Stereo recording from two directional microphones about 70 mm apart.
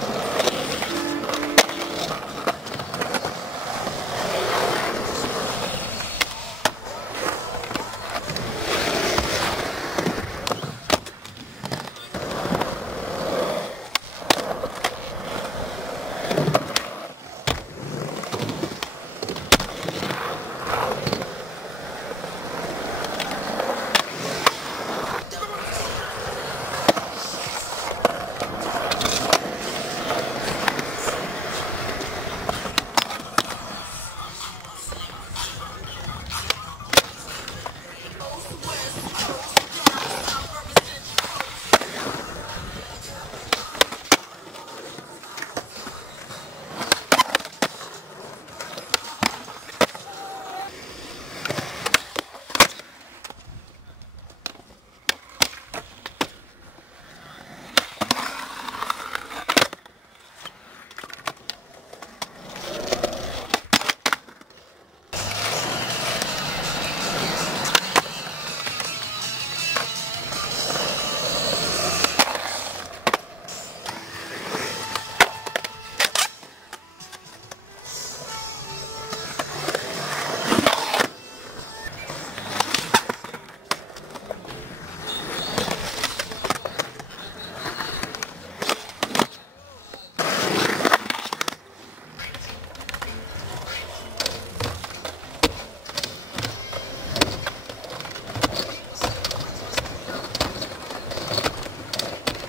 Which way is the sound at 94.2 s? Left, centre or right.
Centre.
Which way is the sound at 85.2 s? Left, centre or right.
Left.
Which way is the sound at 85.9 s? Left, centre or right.
Centre.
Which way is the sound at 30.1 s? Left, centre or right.
Centre.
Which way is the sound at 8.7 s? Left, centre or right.
Centre.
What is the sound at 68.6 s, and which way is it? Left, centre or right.
Music, right.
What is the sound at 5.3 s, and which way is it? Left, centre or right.
Vehicle, left.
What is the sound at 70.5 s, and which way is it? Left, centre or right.
Skateboard, right.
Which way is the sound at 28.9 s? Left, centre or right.
Centre.